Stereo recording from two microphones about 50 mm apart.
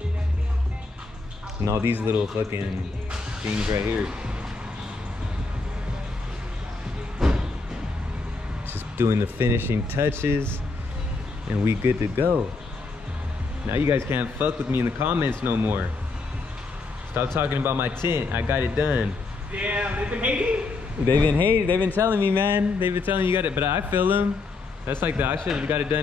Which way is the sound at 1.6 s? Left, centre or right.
Right.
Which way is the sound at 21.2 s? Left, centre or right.
Left.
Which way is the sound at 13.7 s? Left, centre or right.
Right.